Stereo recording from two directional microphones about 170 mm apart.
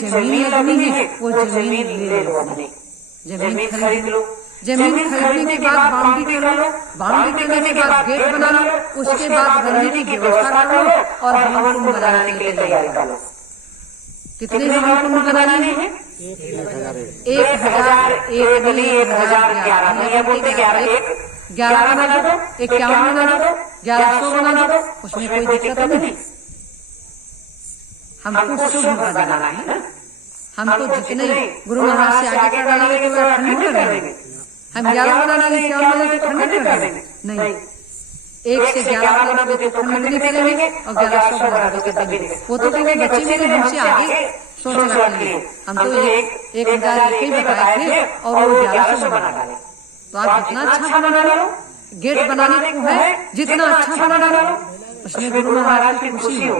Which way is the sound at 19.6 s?
40° right (ahead or behind).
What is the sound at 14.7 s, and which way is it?
A man's voice, 45° right (ahead or behind).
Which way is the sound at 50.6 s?
40° right (ahead or behind).